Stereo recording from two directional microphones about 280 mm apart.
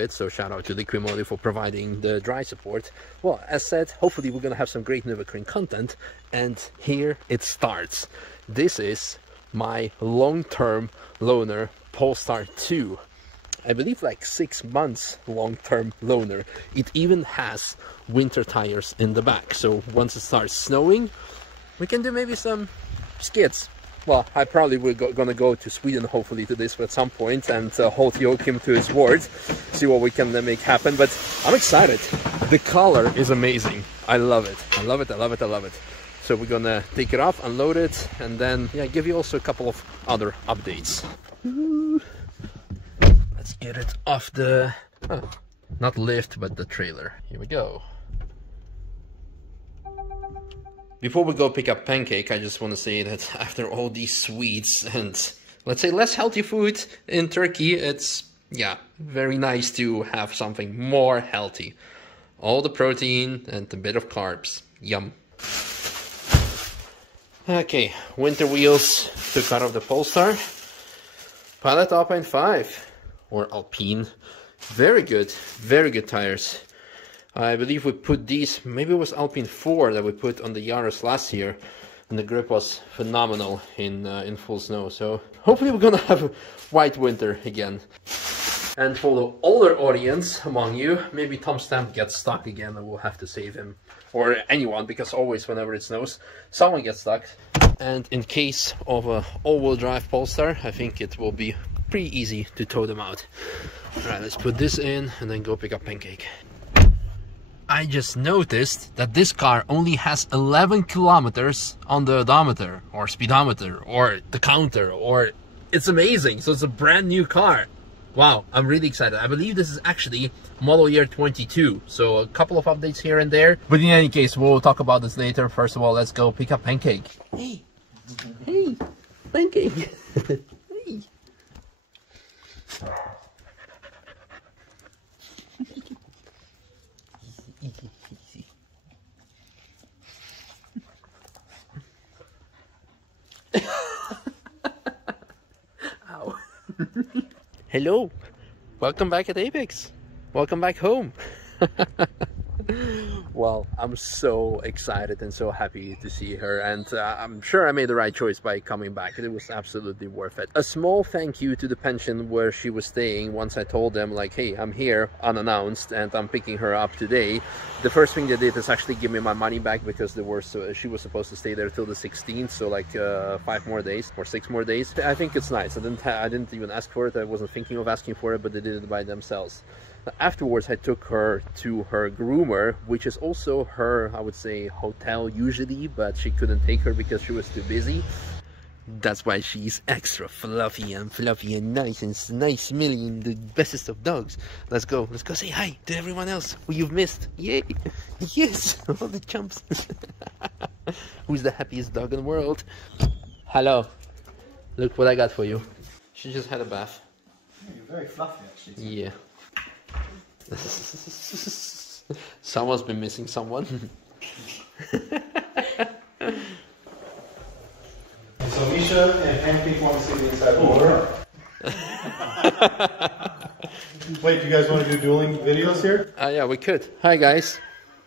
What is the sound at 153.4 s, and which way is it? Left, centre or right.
Speech, centre.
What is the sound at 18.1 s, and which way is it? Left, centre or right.
Speech, left.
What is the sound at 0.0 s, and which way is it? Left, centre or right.
Speech, centre.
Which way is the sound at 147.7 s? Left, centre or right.
Centre.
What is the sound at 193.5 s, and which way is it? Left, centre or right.
Speech, centre.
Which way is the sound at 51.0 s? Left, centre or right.
Centre.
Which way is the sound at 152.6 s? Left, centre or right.
Right.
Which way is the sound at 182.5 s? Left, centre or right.
Centre.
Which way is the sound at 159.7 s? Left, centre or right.
Centre.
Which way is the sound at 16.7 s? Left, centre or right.
Right.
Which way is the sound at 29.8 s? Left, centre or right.
Centre.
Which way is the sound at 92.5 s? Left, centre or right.
Centre.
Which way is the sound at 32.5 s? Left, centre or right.
Centre.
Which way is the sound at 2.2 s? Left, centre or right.
Centre.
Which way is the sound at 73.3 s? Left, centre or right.
Centre.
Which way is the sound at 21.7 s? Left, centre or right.
Centre.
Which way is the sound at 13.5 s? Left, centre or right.
Right.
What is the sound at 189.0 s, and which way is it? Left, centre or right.
Speech, centre.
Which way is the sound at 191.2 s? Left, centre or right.
Right.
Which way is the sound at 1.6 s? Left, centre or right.
Right.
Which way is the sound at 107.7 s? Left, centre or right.
Centre.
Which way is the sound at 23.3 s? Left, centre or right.
Centre.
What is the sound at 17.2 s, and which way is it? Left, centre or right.
Speech, centre.